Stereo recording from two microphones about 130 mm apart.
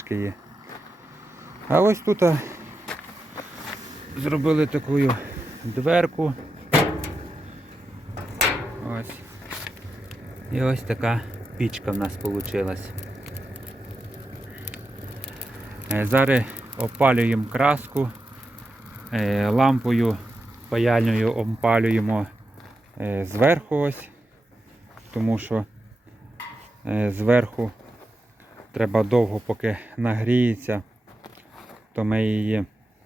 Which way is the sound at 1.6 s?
20° right (ahead or behind).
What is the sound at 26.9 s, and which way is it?
Speech, 10° right (ahead or behind).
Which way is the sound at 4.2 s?
5° right (ahead or behind).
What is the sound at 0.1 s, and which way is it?
Speech, 20° right (ahead or behind).